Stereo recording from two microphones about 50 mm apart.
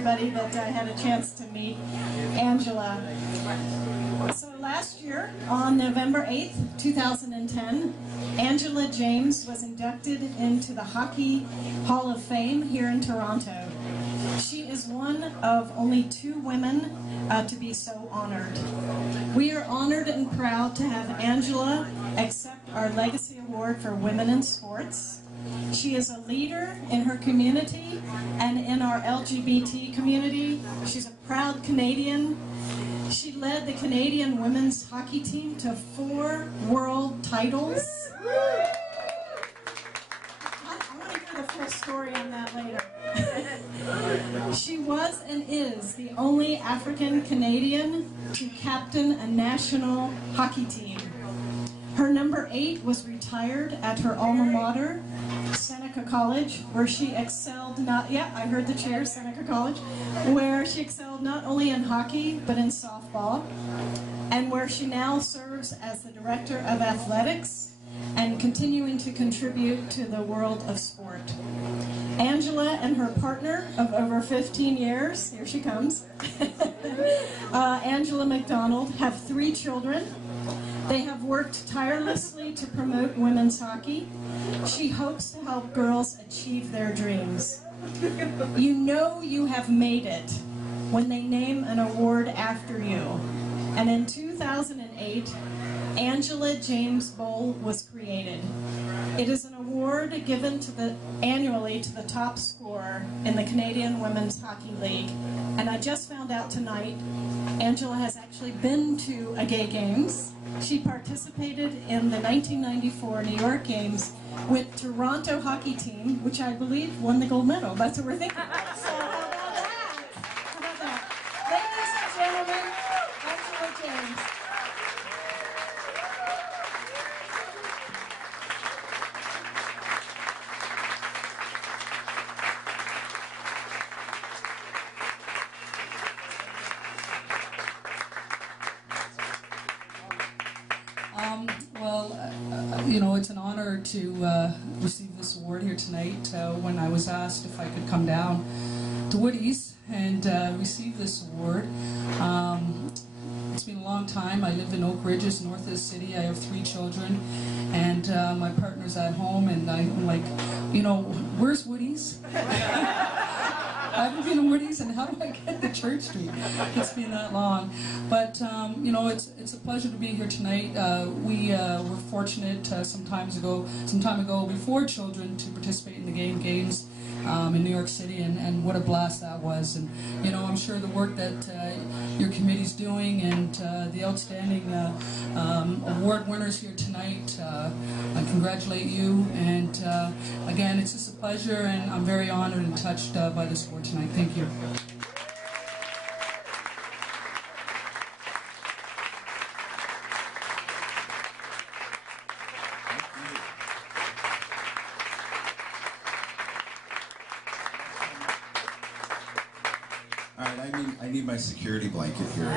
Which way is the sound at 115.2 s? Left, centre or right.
Right.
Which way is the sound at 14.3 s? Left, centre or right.
Right.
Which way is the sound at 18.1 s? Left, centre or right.
Centre.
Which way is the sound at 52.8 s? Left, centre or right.
Right.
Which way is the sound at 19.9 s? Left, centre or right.
Right.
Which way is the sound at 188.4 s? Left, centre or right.
Right.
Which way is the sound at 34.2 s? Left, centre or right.
Centre.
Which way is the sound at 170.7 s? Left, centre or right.
Right.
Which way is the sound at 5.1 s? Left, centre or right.
Right.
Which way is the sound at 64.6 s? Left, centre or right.
Right.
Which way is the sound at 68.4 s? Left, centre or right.
Right.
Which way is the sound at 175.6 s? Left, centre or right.
Right.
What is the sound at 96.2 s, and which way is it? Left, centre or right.
A woman's voice, right.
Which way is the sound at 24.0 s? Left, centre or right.
Right.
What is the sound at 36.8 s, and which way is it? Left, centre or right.
A woman's voice, right.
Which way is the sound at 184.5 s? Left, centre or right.
Right.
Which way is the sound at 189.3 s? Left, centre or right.
Right.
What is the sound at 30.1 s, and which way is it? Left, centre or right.
A woman's voice, right.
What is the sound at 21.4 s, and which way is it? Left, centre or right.
A woman's voice, right.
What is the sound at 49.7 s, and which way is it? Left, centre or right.
Speech, centre.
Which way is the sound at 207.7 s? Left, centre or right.
Left.